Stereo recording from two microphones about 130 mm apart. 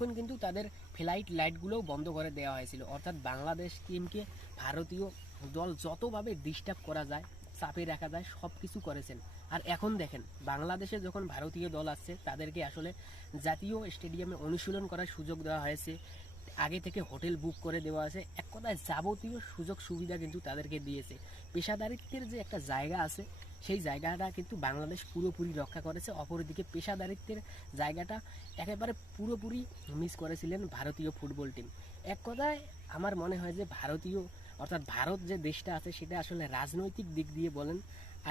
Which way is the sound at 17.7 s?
40° left (ahead or behind).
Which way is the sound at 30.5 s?
45° left (ahead or behind).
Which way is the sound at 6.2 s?
50° left (ahead or behind).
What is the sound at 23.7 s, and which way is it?
Speech, 45° left (ahead or behind).